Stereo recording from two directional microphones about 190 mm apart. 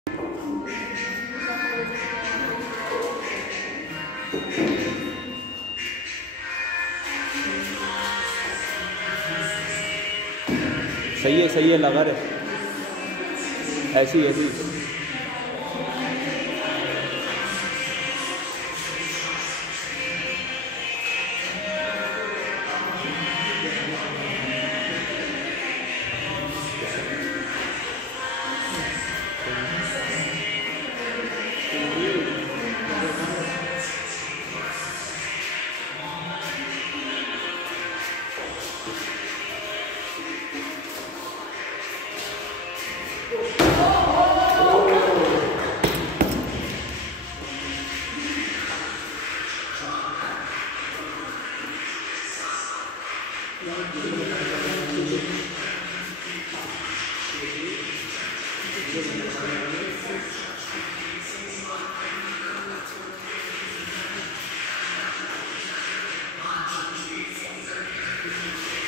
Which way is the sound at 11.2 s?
30° right (ahead or behind).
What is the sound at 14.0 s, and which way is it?
A man's voice, 30° right (ahead or behind).